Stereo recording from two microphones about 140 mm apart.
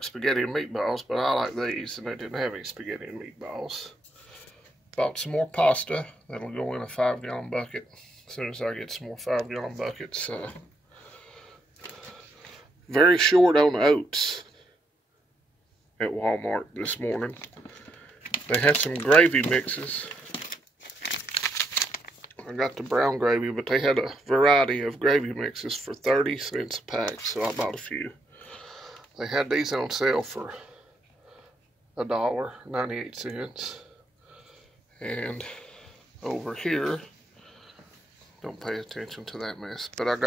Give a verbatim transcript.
spaghetti and meatballs, but I like these, and they didn't have any spaghetti and meatballs. Bought some more pasta. That'll go in a five gallon bucket as soon as I get some more five gallon buckets. Uh, very short on oats at Walmart this morning. They had some gravy mixes. I got the brown gravy, but they had a variety of gravy mixes for thirty cents a pack, so I bought a few. They had these on sale for a dollar ninety-eight cents. And over here, don't pay attention to that mess, but I got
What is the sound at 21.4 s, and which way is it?
Crumpling, 15° left (ahead or behind).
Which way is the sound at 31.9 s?
5° right (ahead or behind).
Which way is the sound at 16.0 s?
10° left (ahead or behind).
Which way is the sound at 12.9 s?
5° left (ahead or behind).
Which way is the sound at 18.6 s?
10° left (ahead or behind).